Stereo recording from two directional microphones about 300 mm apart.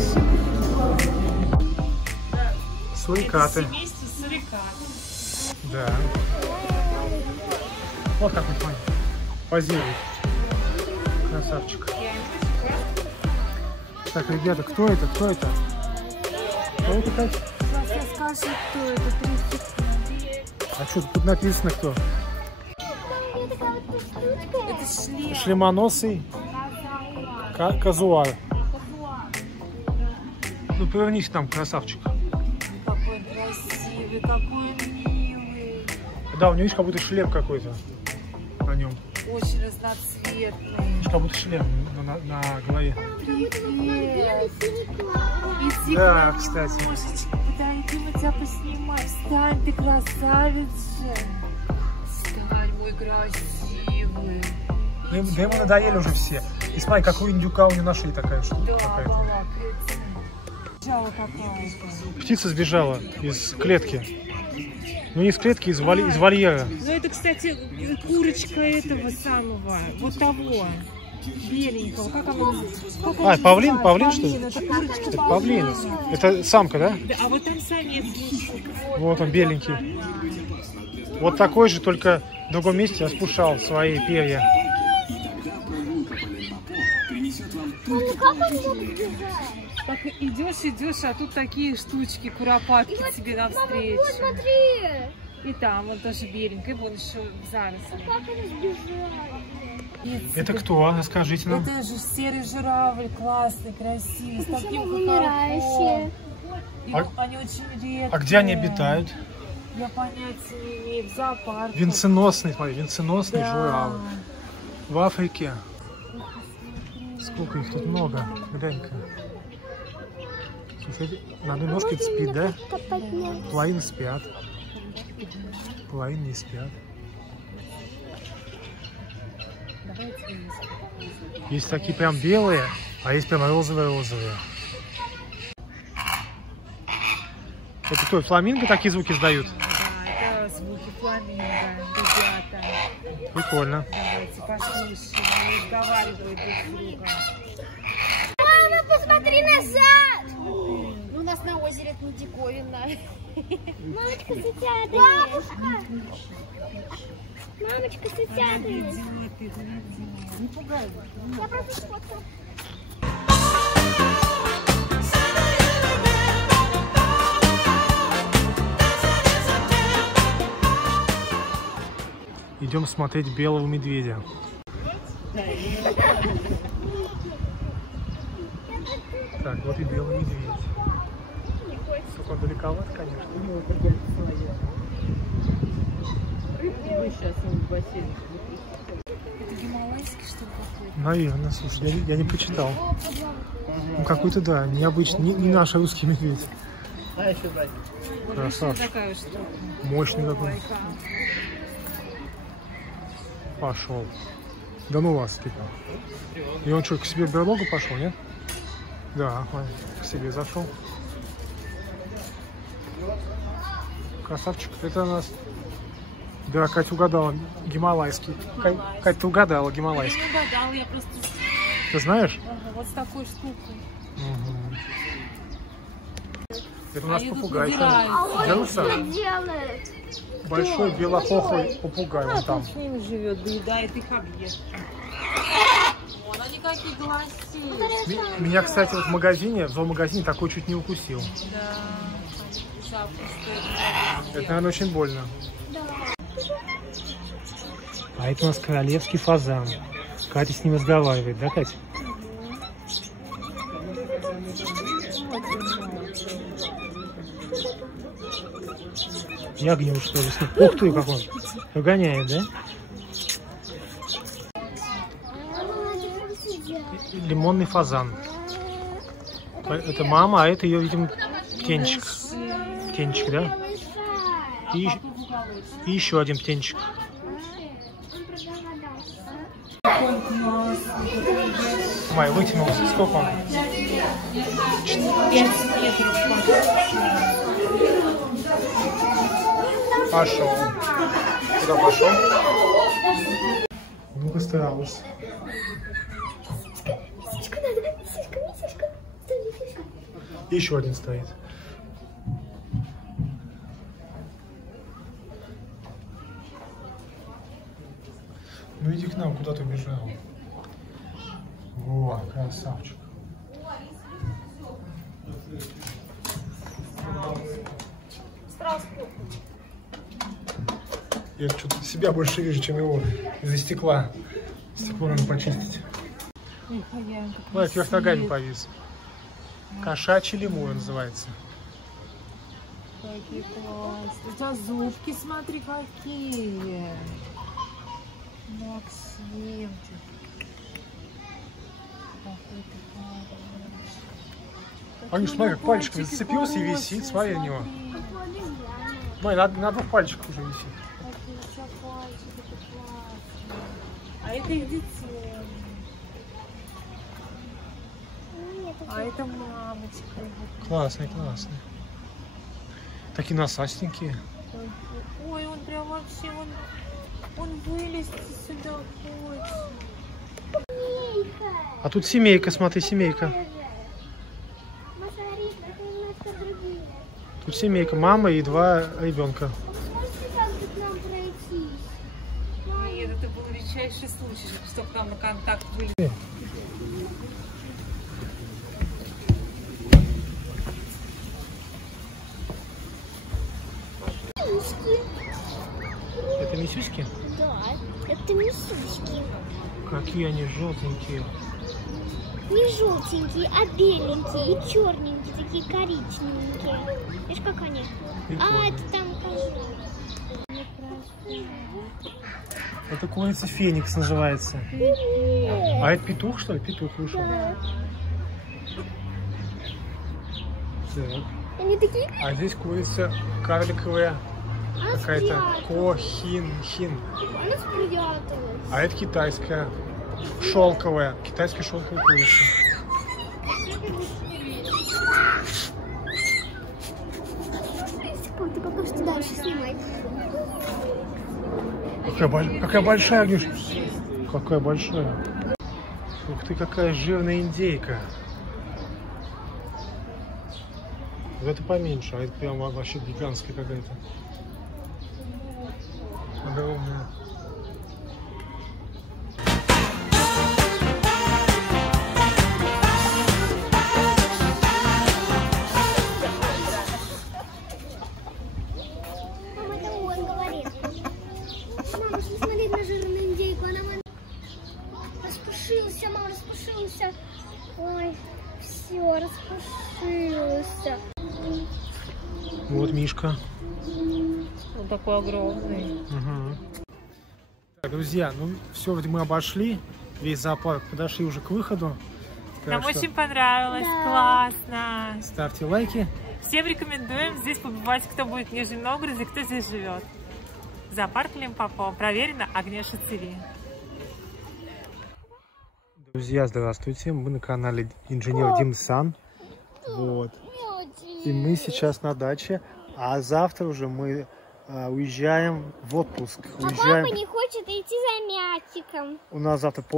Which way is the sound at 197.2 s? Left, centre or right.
Right.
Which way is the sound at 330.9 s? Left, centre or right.
Centre.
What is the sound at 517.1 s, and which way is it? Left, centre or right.
A child's voice, centre.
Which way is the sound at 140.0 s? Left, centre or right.
Right.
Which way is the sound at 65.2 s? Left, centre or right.
Centre.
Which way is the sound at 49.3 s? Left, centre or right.
Right.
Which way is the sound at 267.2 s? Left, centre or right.
Centre.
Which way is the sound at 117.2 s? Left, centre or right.
Centre.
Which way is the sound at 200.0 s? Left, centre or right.
Centre.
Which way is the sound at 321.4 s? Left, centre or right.
Centre.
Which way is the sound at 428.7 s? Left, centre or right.
Centre.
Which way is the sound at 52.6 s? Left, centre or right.
Right.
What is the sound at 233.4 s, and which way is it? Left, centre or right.
Speech, left.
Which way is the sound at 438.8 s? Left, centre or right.
Centre.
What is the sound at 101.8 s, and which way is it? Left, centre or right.
Speech, centre.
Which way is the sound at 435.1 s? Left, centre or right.
Centre.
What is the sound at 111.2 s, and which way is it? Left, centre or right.
Speech, centre.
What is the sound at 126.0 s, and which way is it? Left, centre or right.
Speech, centre.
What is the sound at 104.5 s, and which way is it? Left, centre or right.
Speech, centre.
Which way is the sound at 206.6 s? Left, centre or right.
Centre.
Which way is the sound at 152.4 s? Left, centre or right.
Right.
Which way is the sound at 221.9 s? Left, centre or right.
Centre.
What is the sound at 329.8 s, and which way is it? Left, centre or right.
Speech, centre.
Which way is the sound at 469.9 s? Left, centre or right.
Right.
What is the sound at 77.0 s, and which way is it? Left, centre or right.
Speech, left.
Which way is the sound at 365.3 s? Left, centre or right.
Centre.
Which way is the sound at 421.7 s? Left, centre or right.
Right.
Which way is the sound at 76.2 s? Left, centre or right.
Centre.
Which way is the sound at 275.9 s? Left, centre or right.
Centre.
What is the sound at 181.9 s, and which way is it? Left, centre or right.
Vehicle, left.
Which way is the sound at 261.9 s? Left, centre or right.
Centre.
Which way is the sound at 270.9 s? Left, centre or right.
Right.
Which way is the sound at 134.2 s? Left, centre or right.
Right.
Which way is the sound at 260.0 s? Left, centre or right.
Right.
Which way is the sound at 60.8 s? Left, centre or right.
Left.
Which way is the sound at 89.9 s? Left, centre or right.
Right.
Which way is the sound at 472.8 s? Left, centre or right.
Right.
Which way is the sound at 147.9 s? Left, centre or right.
Right.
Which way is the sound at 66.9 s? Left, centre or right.
Left.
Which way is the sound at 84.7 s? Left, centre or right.
Left.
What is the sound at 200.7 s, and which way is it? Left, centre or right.
Speech, right.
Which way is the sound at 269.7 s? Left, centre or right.
Centre.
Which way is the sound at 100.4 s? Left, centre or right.
Centre.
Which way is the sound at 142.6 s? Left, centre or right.
Right.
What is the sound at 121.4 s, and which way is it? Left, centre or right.
Speech, centre.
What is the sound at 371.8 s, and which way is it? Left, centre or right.
Speech, centre.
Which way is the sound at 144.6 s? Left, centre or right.
Centre.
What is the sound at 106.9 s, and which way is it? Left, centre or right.
Speech, centre.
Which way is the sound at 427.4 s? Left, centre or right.
Right.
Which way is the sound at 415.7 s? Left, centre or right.
Centre.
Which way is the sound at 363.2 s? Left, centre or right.
Centre.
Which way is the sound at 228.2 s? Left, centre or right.
Centre.